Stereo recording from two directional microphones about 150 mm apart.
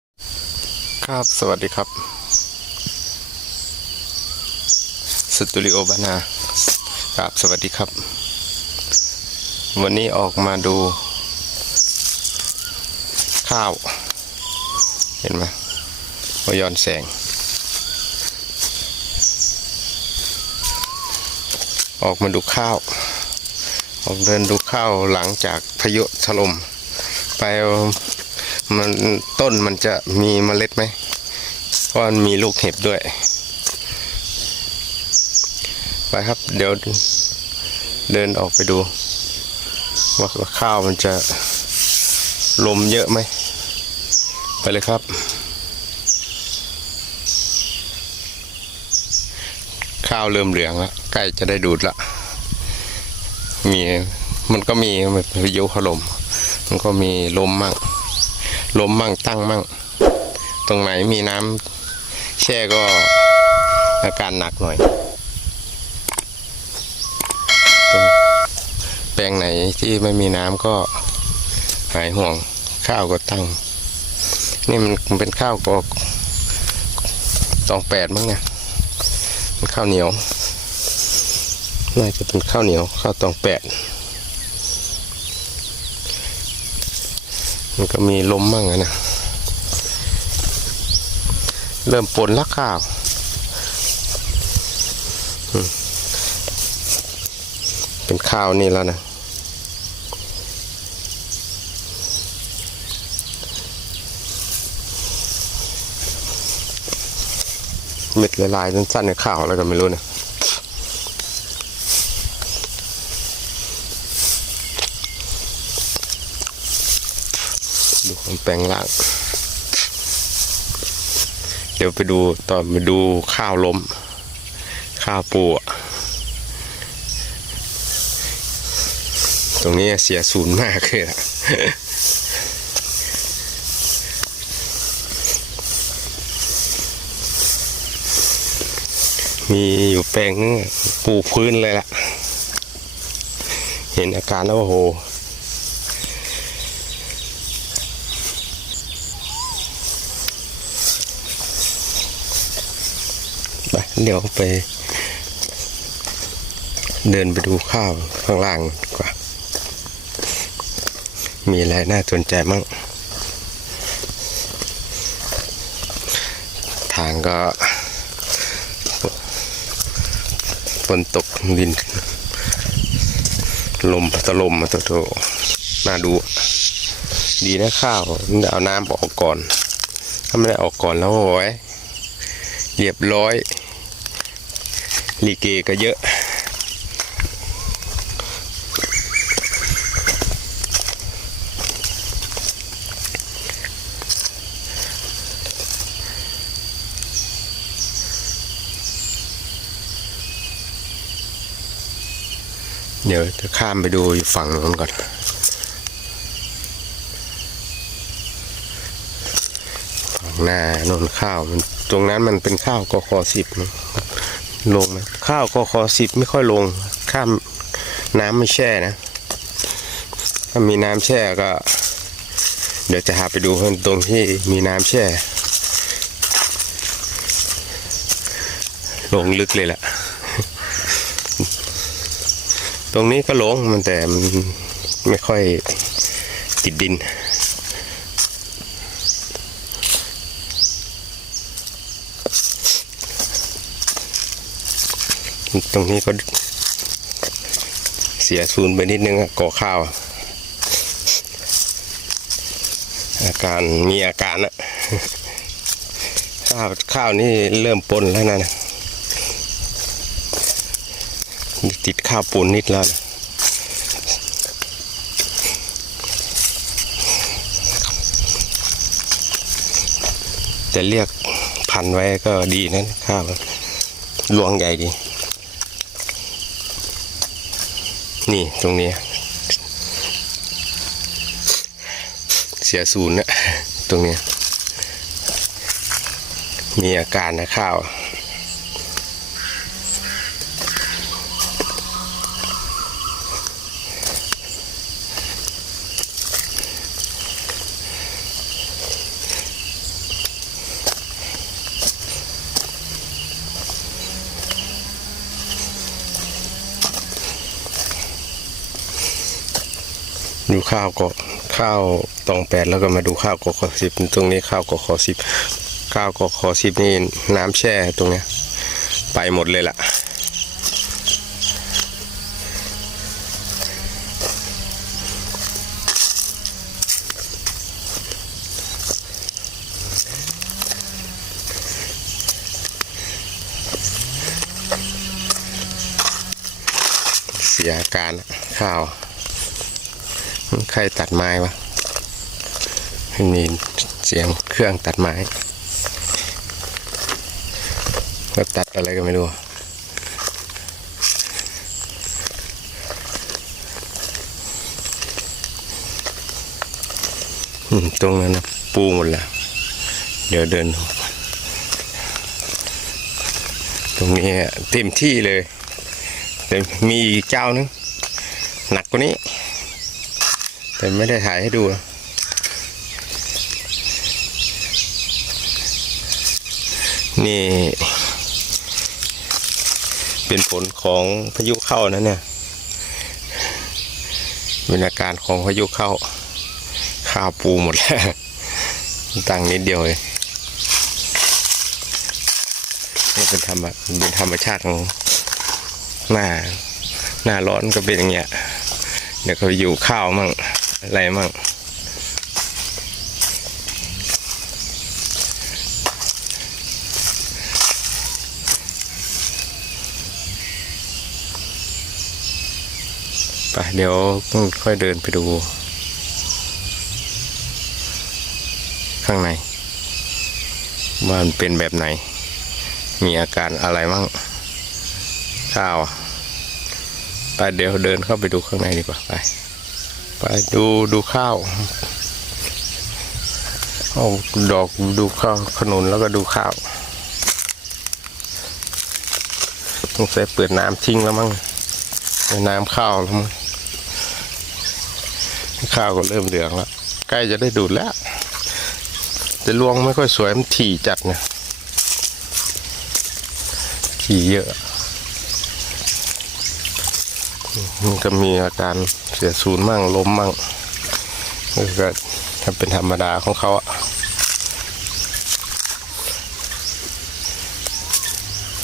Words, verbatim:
ครับสวัสดีครับสตูดิโอบานาครับสวัสดีครับวันนี้ออกมาดูข้าวเห็นไหมว่าย้อนแสงออกมาดูข้าวออกเดินดูข้าวหลังจากพายุถล่มไปมันต้นมันจะมีเมล็ดไหมเพราะมันมีลูกเห็บด้วยไปครับเดี๋ยวเดินออกไปดูว่าข้าวมันจะลมเยอะไหมไปเลยครับข้าวเริ่มเหลืองแล้วใกล้จะได้ดูดละมีมันก็มีพายุถล่มมันก็มีลมมั่งลมมั่งตั้งมั่งตรงไหนมีน้ำแช่ก็อาการหนักหน่อยแปลงไหนที่ไม่มีน้ำก็หายห่วงข้าวก็ตั้งนี่มันเป็นข้าวกอกตองแปดมั้งเนี่ยมันข้าวเหนียวน่าจะเป็นข้าวเหนียวข้าวตองแปดมันก็มีลมมั่งนะเริ่มปนละข้าวเป็นข้าวนี่แล้วนะเม็ดลายๆสั้นๆในข้าวอะไรก็ไม่รู้นะดูความแปลงล่างเดี๋ยวไปดูตอนไปดูข้าวล้มข้าวปูตรงนี้เสียศูนย์มากเลยอะมีอยู่แปลงนึงปูพื้นเลยล่ะเห็นอาการแล้วโอ้โหไปเดี๋ยวไปเดินไปดูข้าวข้างล่างดีกว่ามีอะไรน่าสนใจมั่งทางก็ฝนตกดินลมตะลมมาตัวโตน่าดูดีนะข้าวเอาน้ำออกก่อนถ้าไม่ได้ออกก่อนแล้วโอ้ยเรียบร้อยลีเกก็เยอะเดี๋ยวจะข้ามไปดูอยู่ฝั่งนู้นก่อนฝั่งหน้าโน่นข้าวมันตรงนั้นมันเป็นข้าวกคสิบลงไหมข้าวกคสิบไม่ค่อยลงข้ามน้ำไม่แช่นะถ้ามีน้ำแช่ก็เดี๋ยวจะหาไปดูตรงที่มีน้ำแช่ลงลึกเลยล่ะตรงนี้ก็ลงมันแต่มันไม่ค่อยติดดิน ตรงนี้ก็เสียศูนย์ไปนิดนึงก่อข้าวอาการมีอาการนะข้าวข้าวนี่เริ่มปนแล้วนะนะติดข้าวปูนนิดแล้วนะแต่เรียกพันไว้ก็ดีนะข้าวรวงใหญ่ดีนี่ตรงนี้เสียศูนย์นะตรงนี้มีอาการนะข้าวดูข้าวก็ข้าวตองแปดแล้วก็มาดูข้าวกขอสิบตรงนี้ข้าวกขอสิบข้าวกขอสิบนี่น้ำแช่ตรงนี้ไปหมดเลยล่ะเสียอาการข้าวใครตัดไม้วะมีเสียงเครื่องตัดไม้ก็ตัดอะไรก็ไม่รู้ตรงนั้นนะปูหมดแล้วเดี๋ยวเดินตรงนี้เต็มที่เลยแต่มีเจ้านึงหนักกว่านี้แต่ไม่ได้ถ่ายให้ดูนี่เป็นผลของพายุเข้านะเนี่ยเป็นอาการของพายุเข้าข้าวปูหมดแล้วตั้งนิดเดียวเลยนี่เป็นธรรมเป็นธรรมชาติของหน้าหน้าร้อนก็เป็นอย่างเงี้ยเดี๋ยวก็อยู่ข้าวมั่งอะไรมั่งไปเดี๋ยวค่อยเดินไปดูข้างในว่ามันเป็นแบบไหนมีอาการอะไรมั่งข้าวไปเดี๋ยวเดินเข้าไปดูข้างในดีกว่าไปไปดูดูข้าวเอาดอกดูข้าวขนุนแล้วก็ดูข้าวต้องใส่เปิดน้ำทิ้งแล้วมั้งน้ำข้าวแล้วมั้งข้าวก็เริ่มเหลืองแล้วใกล้จะได้ดูดแล้วแต่รวงไม่ค่อยสวยมันถี่จัดนะถี่เยอะมันก็มีอาการเสียศูนย์มั่งล้มมั่งก็เป็นธรรมดาของเขาอะ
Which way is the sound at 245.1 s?
5° left (ahead or behind).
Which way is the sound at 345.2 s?
15° right (ahead or behind).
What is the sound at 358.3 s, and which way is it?
Speech, 5° right (ahead or behind).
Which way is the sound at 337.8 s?
15° right (ahead or behind).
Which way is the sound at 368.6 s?
5° right (ahead or behind).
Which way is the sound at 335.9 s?
10° right (ahead or behind).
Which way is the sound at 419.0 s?
5° right (ahead or behind).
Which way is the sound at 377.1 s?
5° right (ahead or behind).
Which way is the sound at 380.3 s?
5° left (ahead or behind).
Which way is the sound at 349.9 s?
15° right (ahead or behind).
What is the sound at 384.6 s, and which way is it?
Speech, 5° right (ahead or behind).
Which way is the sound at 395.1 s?
10° right (ahead or behind).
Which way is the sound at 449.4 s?
Centre (ahead or behind).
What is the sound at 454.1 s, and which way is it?
Speech, 10° left (ahead or behind).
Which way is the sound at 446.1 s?
15° right (ahead or behind).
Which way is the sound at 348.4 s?
20° right (ahead or behind).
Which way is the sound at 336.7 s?
5° right (ahead or behind).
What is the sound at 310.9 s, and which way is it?
Speech, 15° right (ahead or behind).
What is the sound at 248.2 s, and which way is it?
Speech, 15° right (ahead or behind).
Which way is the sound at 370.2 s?
15° right (ahead or behind).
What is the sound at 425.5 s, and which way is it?
Speech, 5° right (ahead or behind).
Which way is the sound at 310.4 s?
Centre (ahead or behind).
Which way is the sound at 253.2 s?
10° right (ahead or behind).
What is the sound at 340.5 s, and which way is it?
Speech, 15° right (ahead or behind).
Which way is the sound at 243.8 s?
10° right (ahead or behind).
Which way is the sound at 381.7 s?
15° left (ahead or behind).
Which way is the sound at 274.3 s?
20° left (ahead or behind).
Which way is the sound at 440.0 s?
Centre (ahead or behind).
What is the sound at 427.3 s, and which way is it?
Speech, 5° right (ahead or behind).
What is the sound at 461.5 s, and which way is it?
Speech, centre (ahead or behind).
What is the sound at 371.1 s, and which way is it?
Speech, 15° right (ahead or behind).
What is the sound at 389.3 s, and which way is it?
Speech, 5° right (ahead or behind).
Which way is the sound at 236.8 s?
15° right (ahead or behind).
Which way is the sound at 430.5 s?
Centre (ahead or behind).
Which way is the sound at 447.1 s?
10° left (ahead or behind).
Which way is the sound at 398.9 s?
Centre (ahead or behind).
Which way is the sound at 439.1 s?
15° right (ahead or behind).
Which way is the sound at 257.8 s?
20° right (ahead or behind).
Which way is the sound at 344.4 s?
Centre (ahead or behind).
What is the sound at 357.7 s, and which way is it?
Speech, 15° right (ahead or behind).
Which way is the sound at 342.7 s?
10° right (ahead or behind).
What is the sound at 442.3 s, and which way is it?
Speech, centre (ahead or behind).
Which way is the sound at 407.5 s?
Centre (ahead or behind).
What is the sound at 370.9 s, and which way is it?
Speech, 30° right (ahead or behind).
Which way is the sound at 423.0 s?
Centre (ahead or behind).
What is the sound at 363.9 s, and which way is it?
Speech, centre (ahead or behind).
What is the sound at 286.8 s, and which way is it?
Speech, centre (ahead or behind).